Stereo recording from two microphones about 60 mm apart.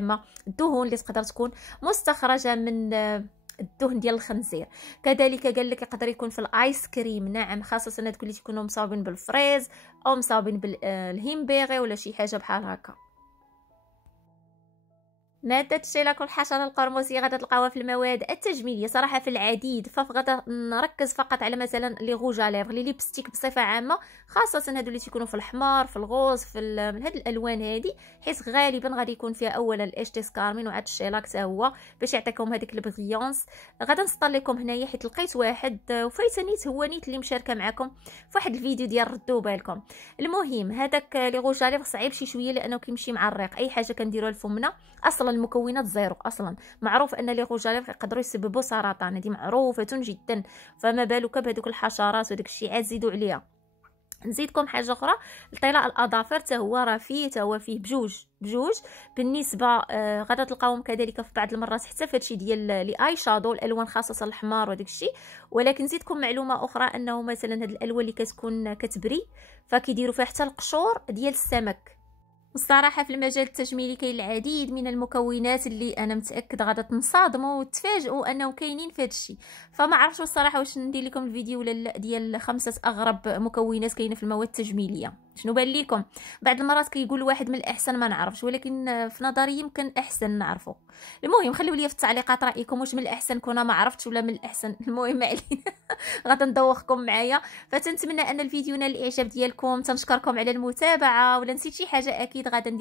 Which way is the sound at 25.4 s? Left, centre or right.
Left.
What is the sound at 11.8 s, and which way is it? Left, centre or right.
Speech, left.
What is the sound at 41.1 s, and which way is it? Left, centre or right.
A woman's voice, left.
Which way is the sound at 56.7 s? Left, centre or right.
Left.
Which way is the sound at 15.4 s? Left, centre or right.
Left.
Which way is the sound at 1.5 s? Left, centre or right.
Left.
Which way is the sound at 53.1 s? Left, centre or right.
Left.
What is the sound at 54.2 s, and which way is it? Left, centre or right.
A woman's voice, left.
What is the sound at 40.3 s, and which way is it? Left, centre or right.
Speech, left.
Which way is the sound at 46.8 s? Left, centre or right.
Left.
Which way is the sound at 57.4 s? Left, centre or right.
Left.